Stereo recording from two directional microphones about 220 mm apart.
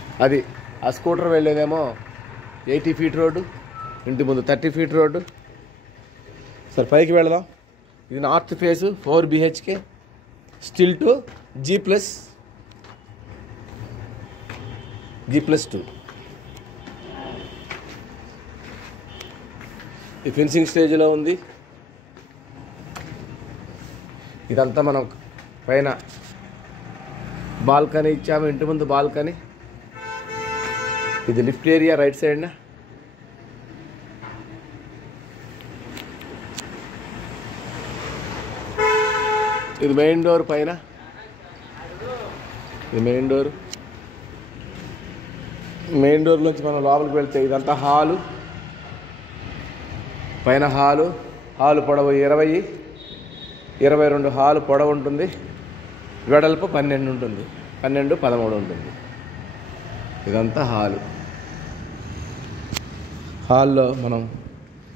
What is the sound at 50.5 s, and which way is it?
A man's voice, 15° right (ahead or behind).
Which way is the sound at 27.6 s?
5° right (ahead or behind).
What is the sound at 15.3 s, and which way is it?
Speech, 35° right (ahead or behind).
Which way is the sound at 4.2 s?
20° right (ahead or behind).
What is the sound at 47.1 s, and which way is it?
A man's voice, 10° right (ahead or behind).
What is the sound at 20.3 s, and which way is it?
Speech, 35° right (ahead or behind).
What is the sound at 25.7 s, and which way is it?
Speech, 5° right (ahead or behind).